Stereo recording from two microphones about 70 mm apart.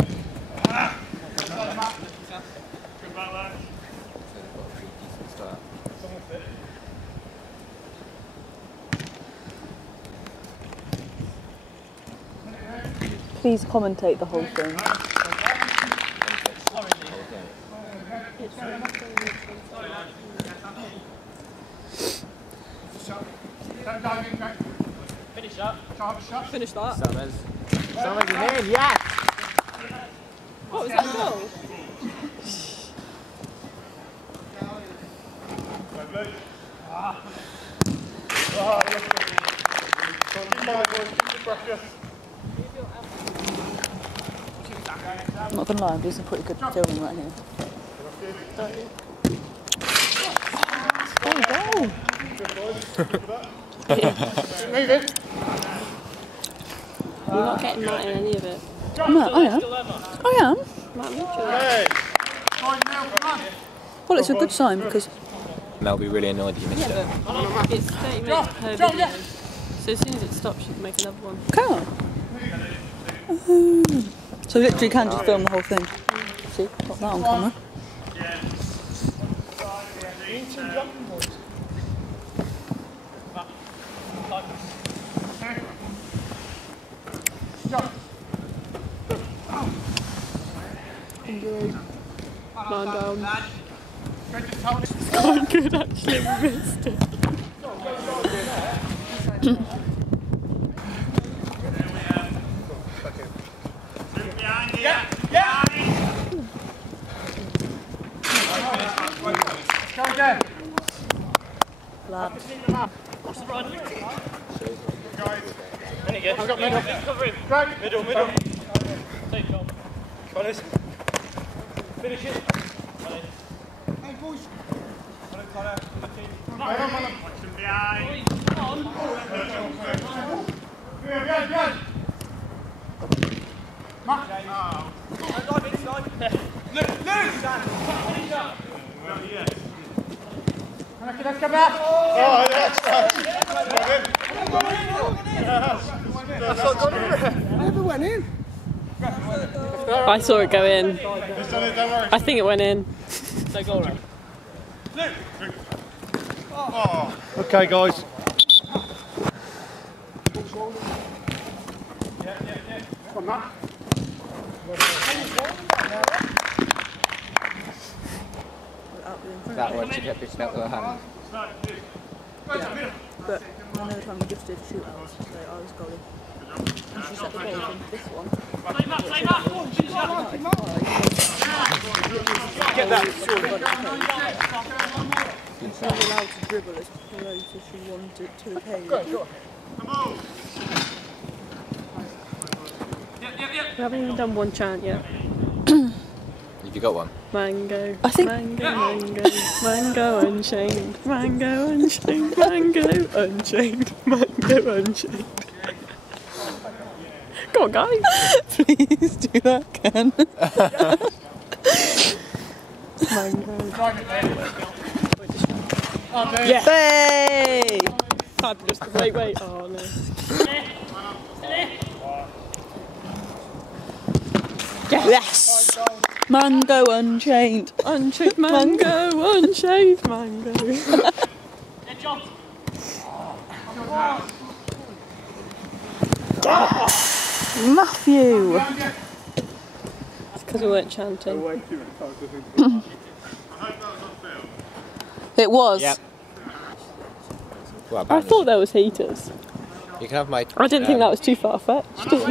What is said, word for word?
Please commentate the whole thing. Finish up. Finish that. Summers. Summers is in, yes! What was that goal? I'm not gonna lie, I'm doing some pretty good filming right here. There you go! Move it! You're not getting Matt in any of it. No, I am. I am. Matt Mitchell. Well, it's a good sign because Mel will be really annoyed that you missed yeah, it. But it's thirty minutes per video, so as soon as it stops, you can make another one. Can I? Um, so we literally can just film the whole thing. See, got that on camera. Enjoy. Man down. It's quite good actually, we missed it. Yeah, yeah. Let's go again. Lab. What's the right? Guys. I've got middle. Greg. Middle, middle. Take Tom. Connors. Finish it. Hey boys. Connor, Connor. Watch behind. Come on. Good, good, good. Mark. Oh. Inside, inside. Look, look. Finish up. Yes. Let's come back. Oh, that's that's not gone in. Never went in. I saw it go in. I think it went in. No goal. Oh. Okay, guys. Yeah, yeah, yeah. Come on, Matt. That one to get pitched out with her hand. Yeah. But I know the time we just did shootouts, so I was goalie. And she set the goal from this one. Get that! She was allowed to dribble as close as she wanted to the cage. Come on! We haven't even done one chant yet. Have you got one? Mango, I think mango, mango, mango unchained, mango unchained, mango unchained, mango unchained. Go on, guys. Please do that, Ken. Mango. Yes. Hey! Fabulous. Wait, wait. Oh no. Yes! Mango unchained. Unchained mango, unchained mango. Matthew! It's because we weren't chanting. It was. Yep. Well, I thought there was heaters. You can have my. I didn't um, think that was too far fetched.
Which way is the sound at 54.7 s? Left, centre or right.
Centre.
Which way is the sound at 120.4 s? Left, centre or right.
Centre.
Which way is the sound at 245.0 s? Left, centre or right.
Right.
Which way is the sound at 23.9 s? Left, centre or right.
Centre.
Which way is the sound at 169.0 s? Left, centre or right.
Centre.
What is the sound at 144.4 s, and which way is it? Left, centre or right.
Speech, centre.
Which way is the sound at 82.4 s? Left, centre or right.
Centre.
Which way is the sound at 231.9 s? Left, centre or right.
Centre.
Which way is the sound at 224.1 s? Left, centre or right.
Centre.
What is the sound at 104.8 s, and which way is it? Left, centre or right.
Clip-clop, centre.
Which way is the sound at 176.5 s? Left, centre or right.
Centre.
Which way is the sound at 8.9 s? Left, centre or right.
Centre.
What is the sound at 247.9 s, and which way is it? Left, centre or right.
Speech, centre.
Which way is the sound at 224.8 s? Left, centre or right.
Centre.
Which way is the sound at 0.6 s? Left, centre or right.
Centre.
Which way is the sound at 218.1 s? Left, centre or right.
Centre.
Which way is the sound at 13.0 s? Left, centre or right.
Centre.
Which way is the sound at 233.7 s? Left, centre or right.
Centre.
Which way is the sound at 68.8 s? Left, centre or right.
Centre.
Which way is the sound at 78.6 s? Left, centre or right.
Centre.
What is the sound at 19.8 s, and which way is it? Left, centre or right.
Basketball bounce, centre.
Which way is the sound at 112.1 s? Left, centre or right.
Centre.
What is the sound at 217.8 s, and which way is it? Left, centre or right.
Speech, centre.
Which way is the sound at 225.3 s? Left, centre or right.
Centre.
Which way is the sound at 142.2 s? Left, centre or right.
Centre.